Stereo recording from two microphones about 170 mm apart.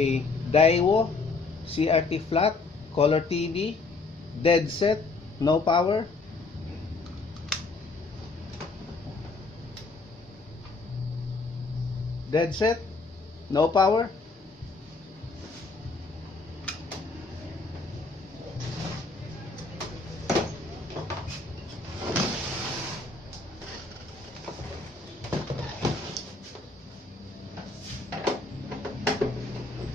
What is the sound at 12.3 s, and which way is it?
Speech, 25° left (ahead or behind).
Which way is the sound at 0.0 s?
40° left (ahead or behind).